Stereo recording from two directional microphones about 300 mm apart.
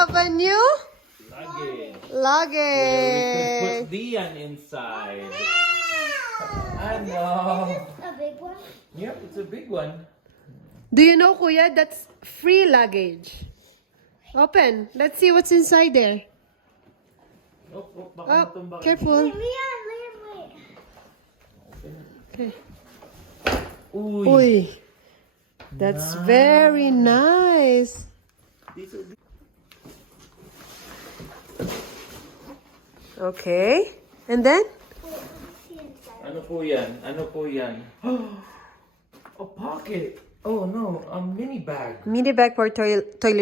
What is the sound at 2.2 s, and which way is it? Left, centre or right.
Speech, centre.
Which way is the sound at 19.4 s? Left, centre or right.
Centre.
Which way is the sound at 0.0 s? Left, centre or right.
Centre.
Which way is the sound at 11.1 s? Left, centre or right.
Right.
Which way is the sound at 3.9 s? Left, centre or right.
Centre.